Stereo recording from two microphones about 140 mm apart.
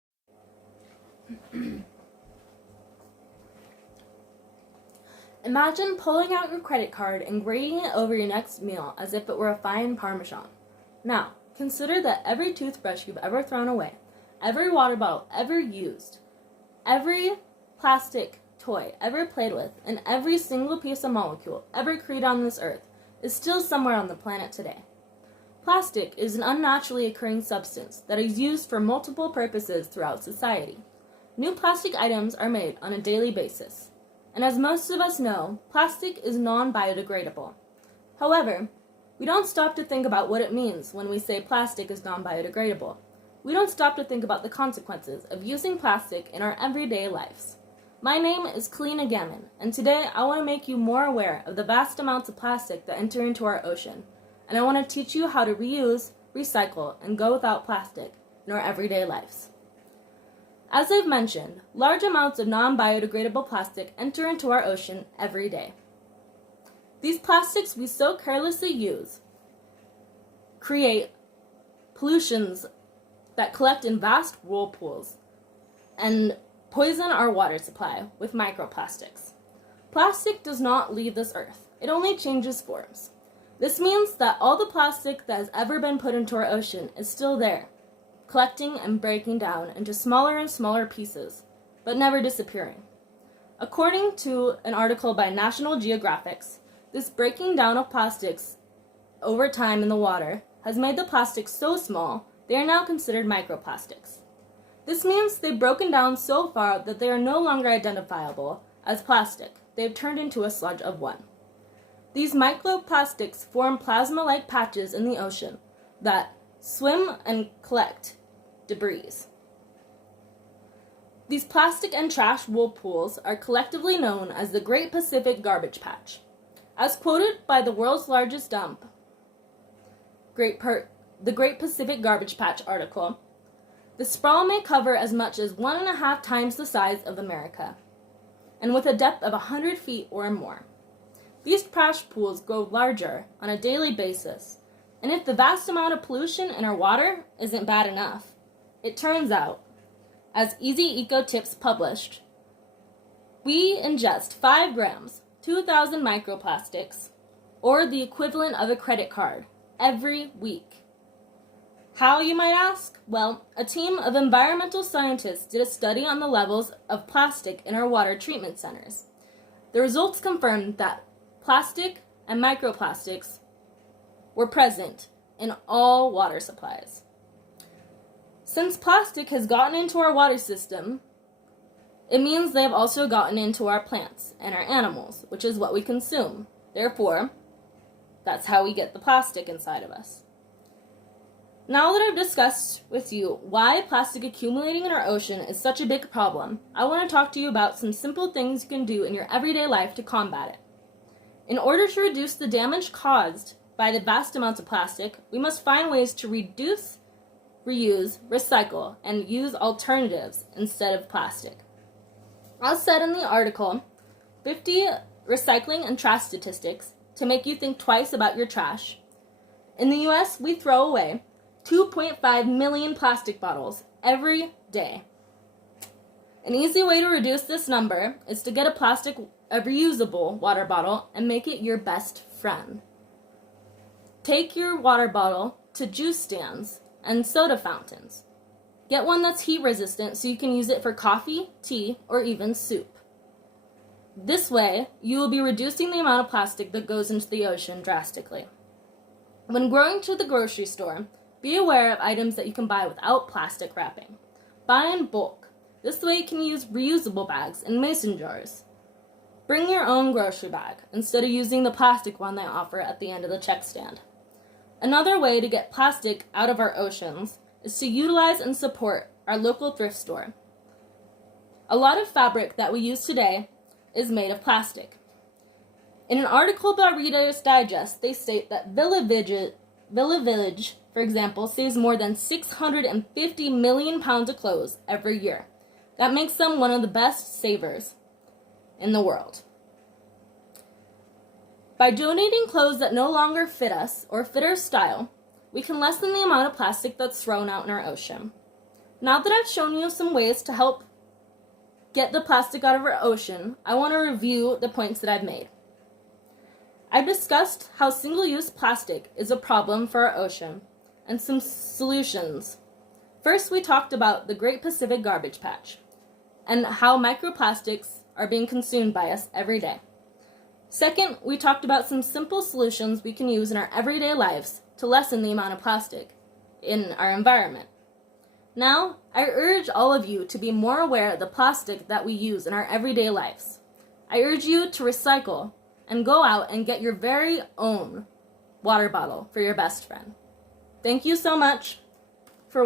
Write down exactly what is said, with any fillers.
Imagine pulling out your credit card and grating it over your next meal as if it were a fine Parmesan. Now, consider that every toothbrush you've ever thrown away, every water bottle ever used, every plastic toy ever played with, and every single piece of molecule ever created on this earth is still somewhere on the planet today. Plastic is an unnaturally occurring substance that is used for multiple purposes throughout society. New plastic items are made on a daily basis, and as most of us know, plastic is non-biodegradable. However, we don't stop to think about what it means when we say plastic is non-biodegradable. We don't stop to think about the consequences of using plastic in our everyday lives. My name is Kalina Gammon, and today I want to make you more aware of the vast amounts of plastic that enter into our ocean, and I want to teach you how to reuse, recycle, and go without plastic in our everyday lives. As I've mentioned, large amounts of non-biodegradable plastic enter into our ocean every day. These plastics we so carelessly use create pollutions that collect in vast whirlpools and poison our water supply with microplastics. Plastic does not leave this earth. It only changes forms. This means that all the plastic that has ever been put into our ocean is still there, collecting and breaking down into smaller and smaller pieces, but never disappearing. According to an article by National Geographic, this breaking down of plastics over time in the water has made the plastics so small they are now considered microplastics. This means they've broken down so far that they are no longer identifiable as plastic. They've turned into a sludge of one. These microplastics form plasma-like patches in the ocean that swim and collect debris. These plastic and trash whirlpools are collectively known as the Great Pacific Garbage Patch. As quoted by the world's largest dump, Great per- the Great Pacific Garbage Patch article, the sprawl may cover as much as one and a half times the size of America, and with a depth of one hundred feet or more. These trash pools grow larger on a daily basis, and if the vast amount of pollution in our water isn't bad enough, it turns out, as Easy Eco Tips published, we ingest five grams, two thousand microplastics, or the equivalent of a credit card, every week. How, you might ask? Well, a team of environmental scientists did a study on the levels of plastic in our water treatment centers. The results confirmed that plastic and microplastics were present in all water supplies. Since plastic has gotten into our water system, It means they have also gotten into our plants and our animals, which is what we consume. Therefore, that's how we get the plastic inside of us. Now that I've discussed with you why plastic accumulating in our ocean is such a big problem, I want to talk to you about some simple things you can do in your everyday life to combat it. In order to reduce the damage caused by the vast amounts of plastic, we must find ways to reduce, reuse, recycle, and use alternatives instead of plastic. As said in the article, fifty recycling and trash statistics to make you think twice about your trash. In the U S, we throw away two point five million plastic bottles every day. An easy way to reduce this number is to get a plastic, a reusable water bottle and make it your best friend. Take your water bottle to juice stands and soda fountains. Get one that's heat resistant so you can use it for coffee, tea, or even soup. This way, you will be reducing the amount of plastic that goes into the ocean drastically. When going to the grocery store, be aware of items that you can buy without plastic wrapping. Buy in bulk. This way you can use reusable bags and mason jars. Bring your own grocery bag instead of using the plastic one they offer at the end of the check stand. Another way to get plastic out of our oceans is to utilize and support our local thrift store. A lot of fabric that we use today is made of plastic. In an article by Reader's Digest, they state that Villa Village, Villa Village, for example, saves more than six hundred fifty million pounds of clothes every year. That makes them one of the best savers in the world. By donating clothes that no longer fit us or fit our style, we can lessen the amount of plastic that's thrown out in our ocean. Now that I've shown you some ways to help get the plastic out of our ocean, I want to review the points that I've made. I've discussed how single-use plastic is a problem for our ocean and some solutions. First, we talked about the Great Pacific Garbage Patch and how microplastics are being consumed by us every day. Second, we talked about some simple solutions we can use in our everyday lives to lessen the amount of plastic in our environment. Now, I urge all of you to be more aware of the plastic that we use in our everyday lives. I urge you to recycle and go out and get your very own water bottle for your best friend. Thank you so much.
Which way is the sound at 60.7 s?
25° left (ahead or behind).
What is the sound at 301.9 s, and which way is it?
A woman's voice, 25° left (ahead or behind).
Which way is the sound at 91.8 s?
25° left (ahead or behind).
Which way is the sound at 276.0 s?
30° left (ahead or behind).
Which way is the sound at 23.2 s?
25° left (ahead or behind).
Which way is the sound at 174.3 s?
30° left (ahead or behind).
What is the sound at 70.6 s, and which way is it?
A woman's voice, 25° left (ahead or behind).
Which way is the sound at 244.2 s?
30° left (ahead or behind).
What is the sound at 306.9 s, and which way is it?
A woman's voice, 25° left (ahead or behind).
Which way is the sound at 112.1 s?
25° left (ahead or behind).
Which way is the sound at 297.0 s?
30° left (ahead or behind).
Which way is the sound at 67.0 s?
25° left (ahead or behind).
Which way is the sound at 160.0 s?
30° left (ahead or behind).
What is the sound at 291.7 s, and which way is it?
A woman's voice, 30° left (ahead or behind).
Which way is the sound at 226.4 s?
30° left (ahead or behind).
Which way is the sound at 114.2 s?
25° left (ahead or behind).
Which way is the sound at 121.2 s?
25° left (ahead or behind).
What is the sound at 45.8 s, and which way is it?
A woman's voice, 25° left (ahead or behind).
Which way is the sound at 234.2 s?
30° left (ahead or behind).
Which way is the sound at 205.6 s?
30° left (ahead or behind).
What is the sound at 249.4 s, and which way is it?
A woman's voice, 30° left (ahead or behind).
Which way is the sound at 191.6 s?
30° left (ahead or behind).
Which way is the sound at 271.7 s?
30° left (ahead or behind).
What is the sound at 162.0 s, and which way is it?
A woman's voice, 30° left (ahead or behind).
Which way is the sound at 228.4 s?
30° left (ahead or behind).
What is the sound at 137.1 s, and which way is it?
A woman's voice, 25° left (ahead or behind).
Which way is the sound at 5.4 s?
25° left (ahead or behind).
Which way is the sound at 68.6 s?
30° left (ahead or behind).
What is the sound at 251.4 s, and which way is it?
Speech, 30° left (ahead or behind).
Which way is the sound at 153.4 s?
30° left (ahead or behind).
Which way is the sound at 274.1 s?
35° left (ahead or behind).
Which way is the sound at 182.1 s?
30° left (ahead or behind).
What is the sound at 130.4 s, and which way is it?
Speech, 25° left (ahead or behind).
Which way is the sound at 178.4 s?
30° left (ahead or behind).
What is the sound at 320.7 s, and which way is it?
Speech, 30° left (ahead or behind).